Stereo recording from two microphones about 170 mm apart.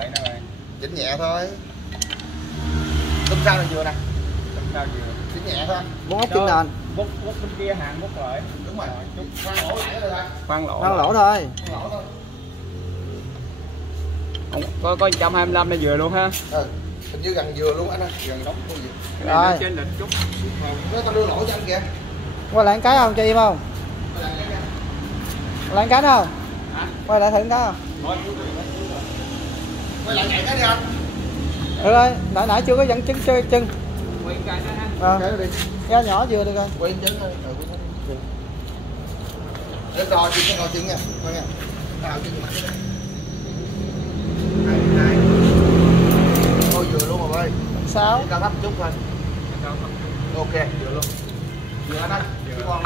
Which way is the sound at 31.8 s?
10° left (ahead or behind).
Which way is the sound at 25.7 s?
10° left (ahead or behind).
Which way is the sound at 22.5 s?
5° left (ahead or behind).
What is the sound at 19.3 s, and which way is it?
Speech, 30° left (ahead or behind).